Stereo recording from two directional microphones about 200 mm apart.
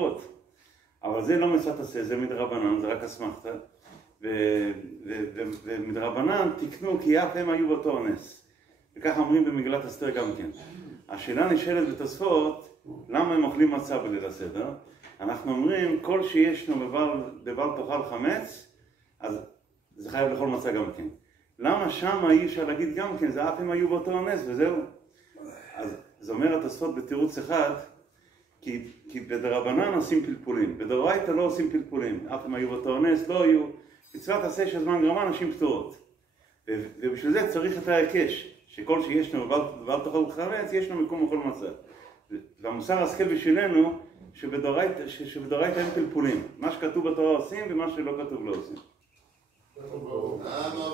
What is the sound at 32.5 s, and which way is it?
A man's voice, 15° left (ahead or behind).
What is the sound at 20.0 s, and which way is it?
A man's voice, 20° left (ahead or behind).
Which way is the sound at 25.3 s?
45° left (ahead or behind).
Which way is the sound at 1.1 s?
20° left (ahead or behind).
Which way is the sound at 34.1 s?
15° left (ahead or behind).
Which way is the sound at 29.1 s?
15° left (ahead or behind).